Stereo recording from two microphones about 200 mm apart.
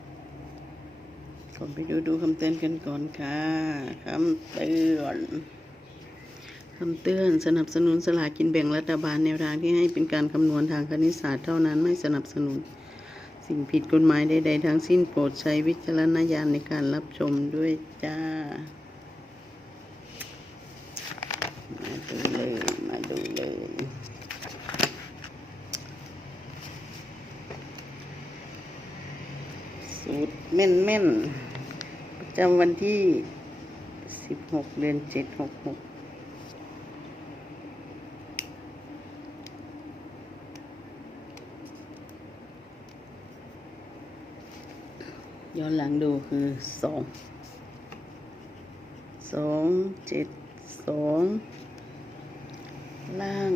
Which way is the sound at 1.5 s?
15° right (ahead or behind).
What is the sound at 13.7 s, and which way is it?
Speech, centre (ahead or behind).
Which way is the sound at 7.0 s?
5° right (ahead or behind).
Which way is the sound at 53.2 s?
Centre (ahead or behind).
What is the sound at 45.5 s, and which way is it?
Speech, 25° left (ahead or behind).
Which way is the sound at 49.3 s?
10° right (ahead or behind).